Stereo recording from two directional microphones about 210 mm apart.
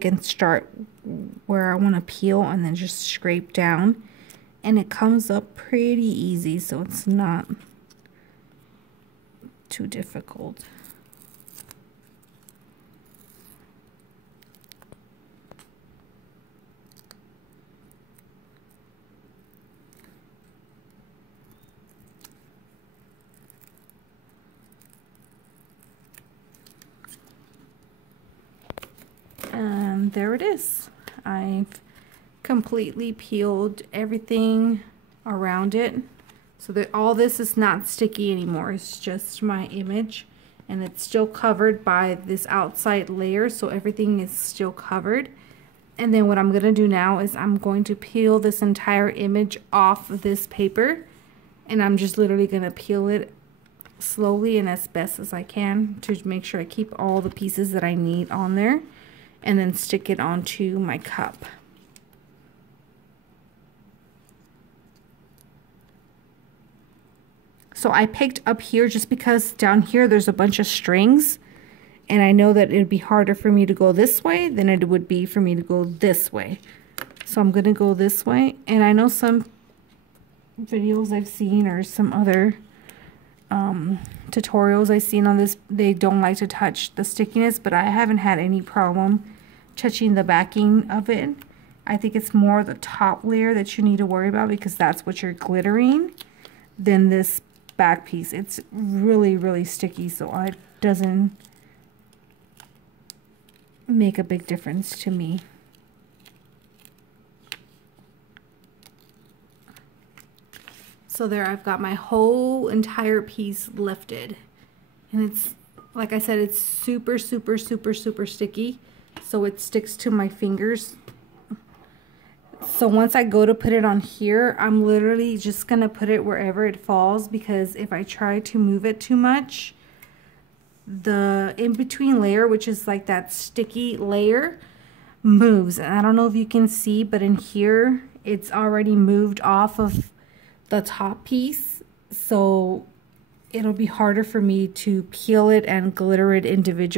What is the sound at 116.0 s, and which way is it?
A woman's voice, 35° right (ahead or behind).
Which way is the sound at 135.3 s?
40° right (ahead or behind).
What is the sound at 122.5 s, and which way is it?
Speech, 30° right (ahead or behind).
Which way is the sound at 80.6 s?
45° right (ahead or behind).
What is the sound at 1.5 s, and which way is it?
A woman's voice, 55° right (ahead or behind).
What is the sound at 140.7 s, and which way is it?
A woman's voice, 20° right (ahead or behind).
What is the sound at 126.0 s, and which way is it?
A woman's voice, 45° right (ahead or behind).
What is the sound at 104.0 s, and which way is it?
Speech, 45° right (ahead or behind).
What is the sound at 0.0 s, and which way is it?
A woman's voice, 40° right (ahead or behind).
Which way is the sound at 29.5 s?
55° right (ahead or behind).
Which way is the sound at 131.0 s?
40° right (ahead or behind).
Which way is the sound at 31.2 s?
55° right (ahead or behind).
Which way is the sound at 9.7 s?
45° right (ahead or behind).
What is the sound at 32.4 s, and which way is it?
A woman's voice, 40° right (ahead or behind).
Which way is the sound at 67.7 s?
45° right (ahead or behind).